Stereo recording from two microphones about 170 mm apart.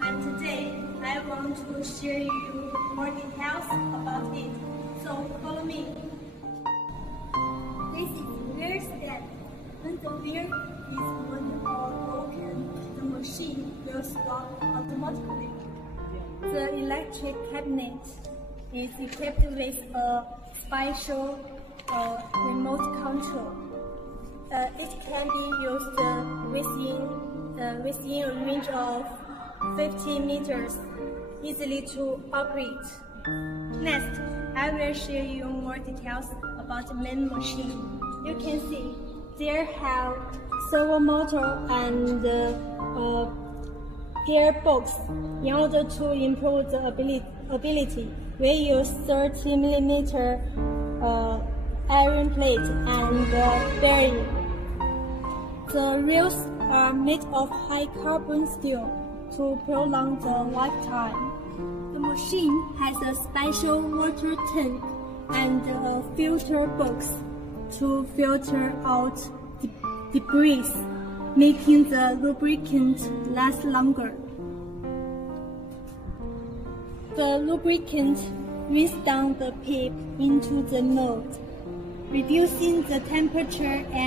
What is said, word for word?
and today I want to share you more details about it. So follow me. This is wheel stand. When the wheel is moved or broken, the machine will stop automatically. The electric cabinet is equipped with a special uh, remote control. Uh, it can be used uh, within, uh, within a range of fifty meters, easily to operate. Next, I will share you more details about the main machine. You can see there have servo motor and uh, uh, gearbox. In order to improve the ability, ability we use thirty millimeter uh, iron plate and uh, bearing. The rails are made of high carbon steel to prolong the lifetime. The machine has a special water tank and a filter box to filter out de debris, making the lubricant last longer. The lubricant rinses down the pipe into the mold, reducing the temperature and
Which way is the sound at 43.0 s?
40° right (ahead or behind).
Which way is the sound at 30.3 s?
10° right (ahead or behind).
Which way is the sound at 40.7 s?
20° right (ahead or behind).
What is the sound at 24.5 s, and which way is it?
Music, 15° right (ahead or behind).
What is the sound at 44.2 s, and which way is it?
A woman's voice, 40° right (ahead or behind).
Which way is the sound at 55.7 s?
30° right (ahead or behind).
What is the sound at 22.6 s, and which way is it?
Music, 10° right (ahead or behind).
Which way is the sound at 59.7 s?
30° right (ahead or behind).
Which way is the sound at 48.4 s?
40° right (ahead or behind).